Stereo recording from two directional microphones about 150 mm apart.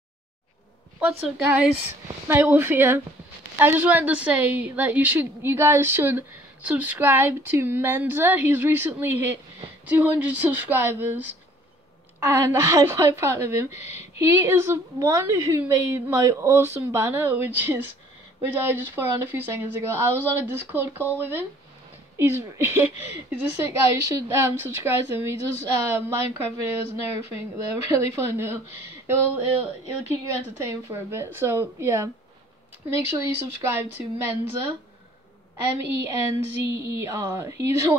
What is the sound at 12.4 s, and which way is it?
A woman's voice, 20° right (ahead or behind).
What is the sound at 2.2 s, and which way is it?
A woman's voice, 15° right (ahead or behind).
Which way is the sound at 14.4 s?
15° right (ahead or behind).